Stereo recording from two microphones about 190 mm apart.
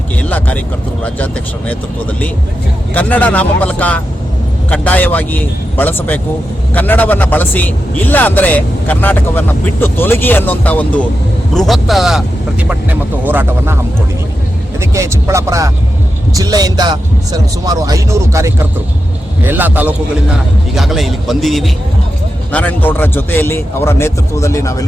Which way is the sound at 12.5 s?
10° right (ahead or behind).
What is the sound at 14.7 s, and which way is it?
A man's voice, 15° right (ahead or behind).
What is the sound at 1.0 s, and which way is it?
A man's voice, 5° left (ahead or behind).